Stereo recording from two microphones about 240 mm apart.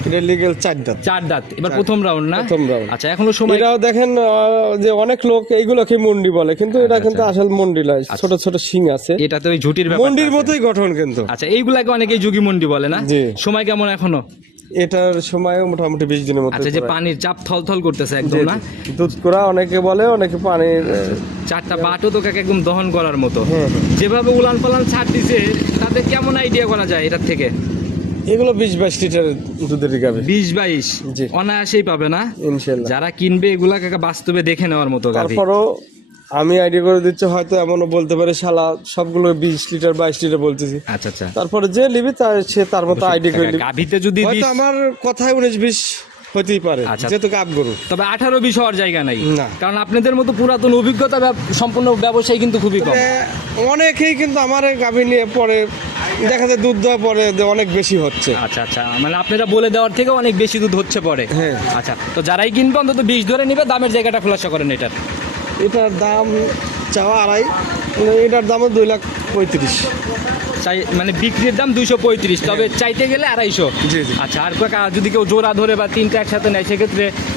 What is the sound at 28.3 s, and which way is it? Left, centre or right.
Speech, right.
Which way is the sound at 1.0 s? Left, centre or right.
Left.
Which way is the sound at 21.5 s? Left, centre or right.
Left.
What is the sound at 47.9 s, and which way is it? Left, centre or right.
A man's voice, left.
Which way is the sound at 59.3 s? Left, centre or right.
Left.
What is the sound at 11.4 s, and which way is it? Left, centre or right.
A man's voice, left.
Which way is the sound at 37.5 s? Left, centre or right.
Right.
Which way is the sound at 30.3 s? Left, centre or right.
Left.